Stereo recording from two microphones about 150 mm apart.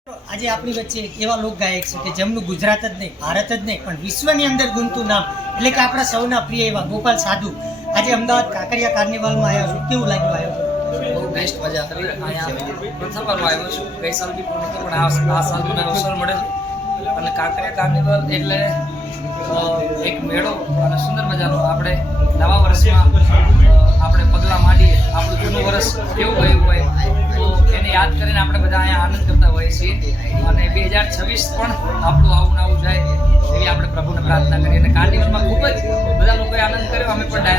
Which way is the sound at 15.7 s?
25° left (ahead or behind).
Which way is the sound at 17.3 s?
20° left (ahead or behind).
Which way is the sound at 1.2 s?
5° right (ahead or behind).